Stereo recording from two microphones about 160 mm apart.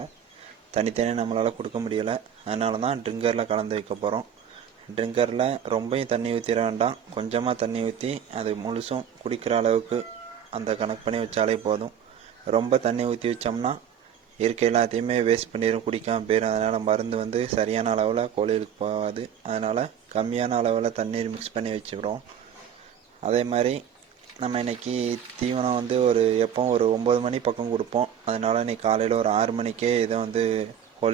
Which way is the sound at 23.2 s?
40° right (ahead or behind).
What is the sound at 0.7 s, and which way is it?
Speech, 45° right (ahead or behind).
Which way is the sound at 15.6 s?
40° right (ahead or behind).